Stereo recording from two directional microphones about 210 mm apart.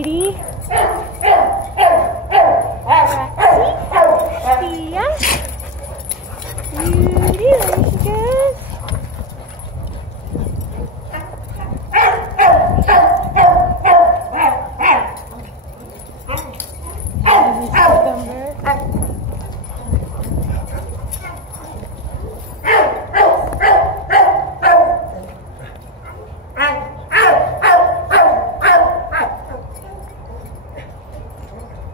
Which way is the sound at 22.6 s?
45° left (ahead or behind).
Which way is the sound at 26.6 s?
55° left (ahead or behind).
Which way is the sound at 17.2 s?
35° right (ahead or behind).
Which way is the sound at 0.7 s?
30° right (ahead or behind).